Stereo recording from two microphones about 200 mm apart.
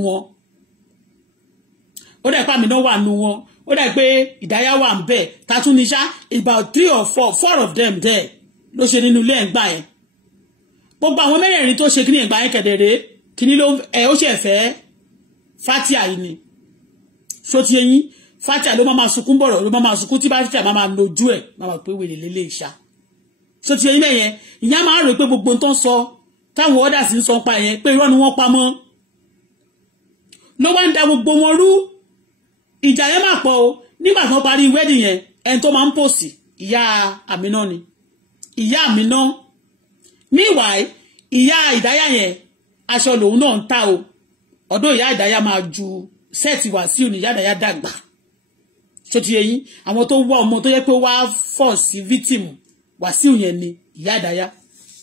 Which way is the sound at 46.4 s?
30° right (ahead or behind).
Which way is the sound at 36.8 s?
30° right (ahead or behind).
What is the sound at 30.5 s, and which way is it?
A man's voice, 25° right (ahead or behind).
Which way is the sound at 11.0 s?
30° right (ahead or behind).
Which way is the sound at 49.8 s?
25° right (ahead or behind).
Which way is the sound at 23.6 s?
30° right (ahead or behind).